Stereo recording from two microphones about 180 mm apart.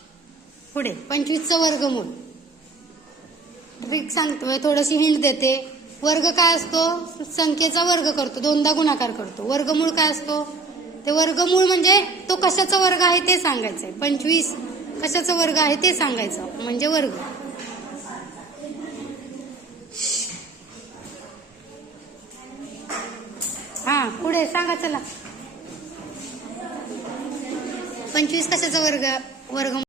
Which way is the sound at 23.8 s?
15° left (ahead or behind).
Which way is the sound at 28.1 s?
20° left (ahead or behind).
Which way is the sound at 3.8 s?
20° left (ahead or behind).